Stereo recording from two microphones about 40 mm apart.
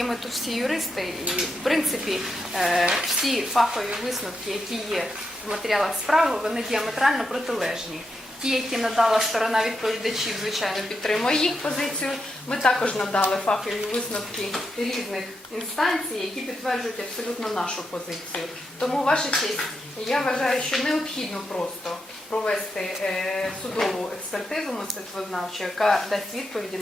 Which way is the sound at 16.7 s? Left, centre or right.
Centre.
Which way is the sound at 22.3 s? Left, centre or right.
Left.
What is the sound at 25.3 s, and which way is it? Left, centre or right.
A woman's voice, centre.